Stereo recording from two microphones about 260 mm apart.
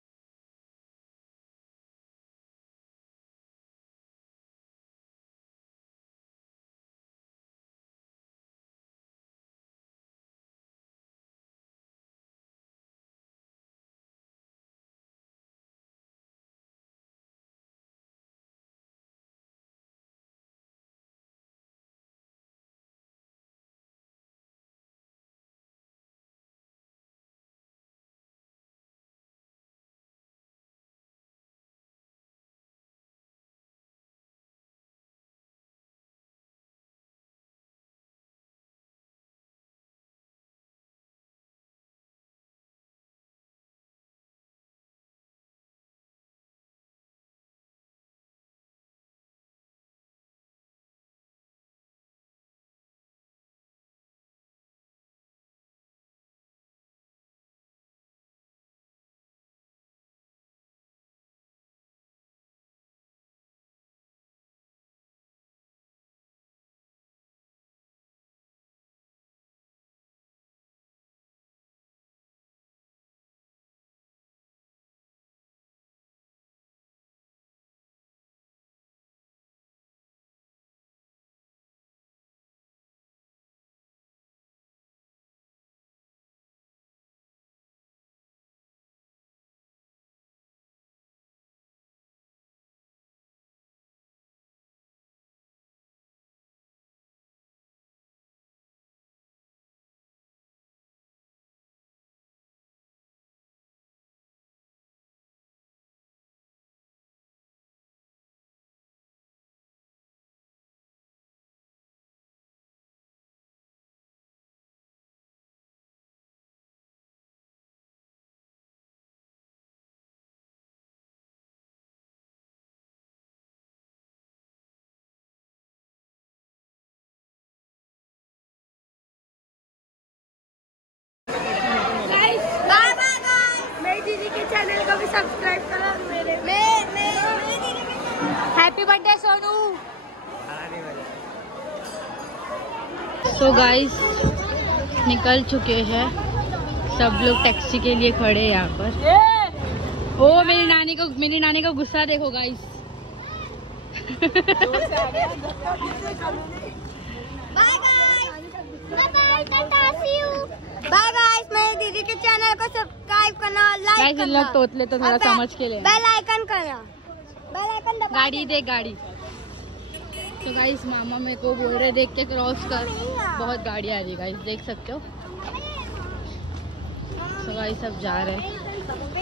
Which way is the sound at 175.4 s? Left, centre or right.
Centre.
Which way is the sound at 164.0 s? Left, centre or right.
Centre.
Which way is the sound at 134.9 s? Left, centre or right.
Centre.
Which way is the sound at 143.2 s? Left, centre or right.
Centre.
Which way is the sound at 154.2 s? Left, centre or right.
Left.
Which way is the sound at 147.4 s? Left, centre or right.
Left.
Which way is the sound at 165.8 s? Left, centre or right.
Centre.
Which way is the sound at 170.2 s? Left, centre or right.
Centre.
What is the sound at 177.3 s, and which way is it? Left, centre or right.
Speech, centre.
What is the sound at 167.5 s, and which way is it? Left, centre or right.
Speech, centre.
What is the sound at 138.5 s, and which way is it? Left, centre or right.
A woman's voice, centre.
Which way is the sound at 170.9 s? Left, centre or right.
Centre.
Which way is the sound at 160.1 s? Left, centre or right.
Centre.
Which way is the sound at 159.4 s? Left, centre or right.
Centre.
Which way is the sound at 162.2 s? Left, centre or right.
Centre.